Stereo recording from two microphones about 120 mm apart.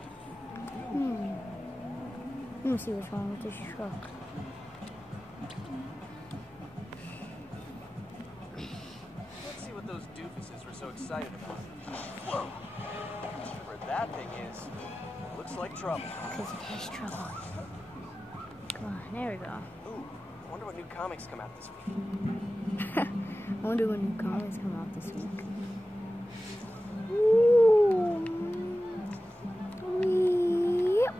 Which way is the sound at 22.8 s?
15° left (ahead or behind).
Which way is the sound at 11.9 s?
10° left (ahead or behind).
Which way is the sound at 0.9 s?
20° left (ahead or behind).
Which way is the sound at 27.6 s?
15° left (ahead or behind).